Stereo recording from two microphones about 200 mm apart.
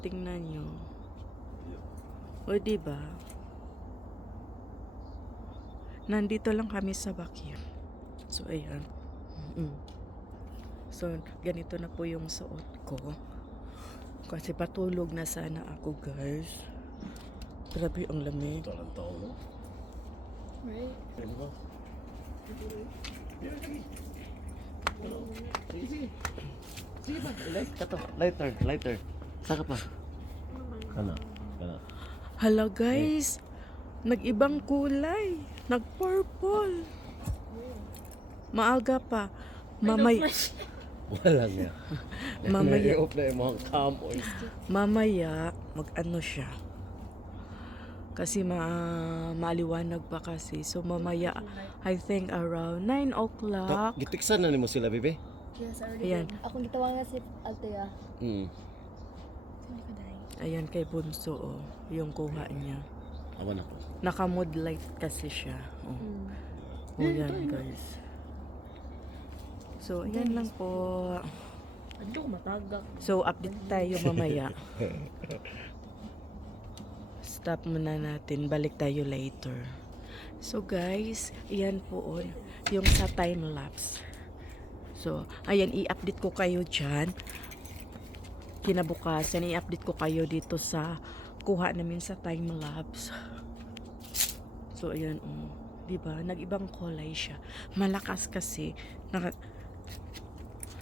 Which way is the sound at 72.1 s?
55° right (ahead or behind).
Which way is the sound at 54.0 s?
60° right (ahead or behind).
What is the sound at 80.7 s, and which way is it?
Speech, centre (ahead or behind).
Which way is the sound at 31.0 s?
15° right (ahead or behind).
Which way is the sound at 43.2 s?
40° right (ahead or behind).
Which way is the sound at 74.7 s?
35° right (ahead or behind).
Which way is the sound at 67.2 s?
70° right (ahead or behind).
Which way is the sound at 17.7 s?
20° right (ahead or behind).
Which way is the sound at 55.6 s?
50° right (ahead or behind).